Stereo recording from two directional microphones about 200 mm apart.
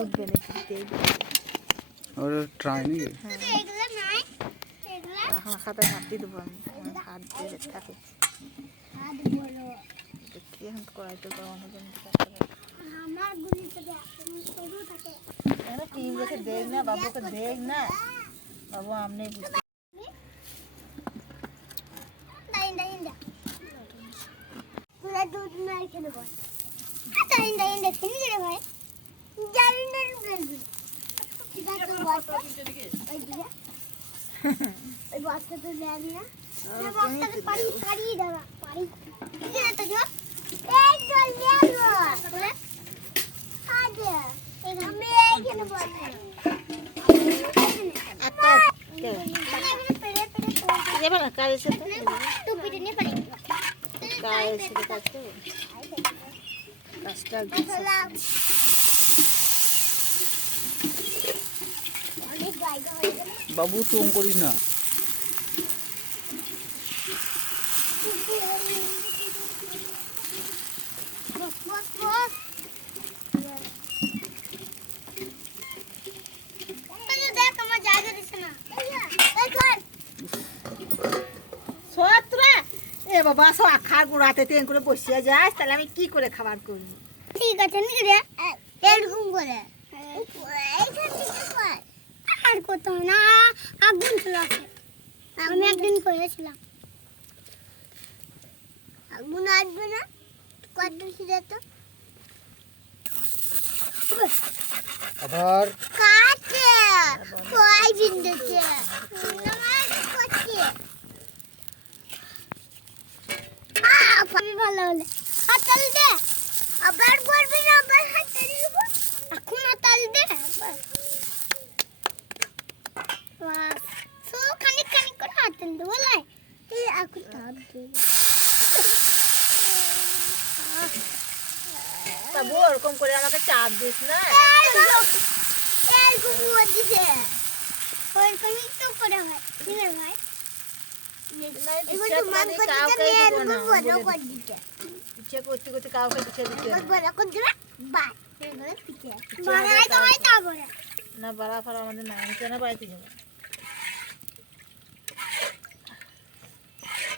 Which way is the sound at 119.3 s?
25° right (ahead or behind).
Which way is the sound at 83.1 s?
35° left (ahead or behind).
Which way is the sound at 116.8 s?
60° right (ahead or behind).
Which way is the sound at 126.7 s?
50° right (ahead or behind).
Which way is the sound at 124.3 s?
25° right (ahead or behind).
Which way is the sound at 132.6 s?
65° right (ahead or behind).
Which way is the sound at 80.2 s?
Centre (ahead or behind).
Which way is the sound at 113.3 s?
55° right (ahead or behind).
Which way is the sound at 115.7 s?
25° right (ahead or behind).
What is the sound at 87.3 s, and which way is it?
Speech, 30° right (ahead or behind).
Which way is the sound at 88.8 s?
65° right (ahead or behind).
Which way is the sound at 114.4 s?
20° right (ahead or behind).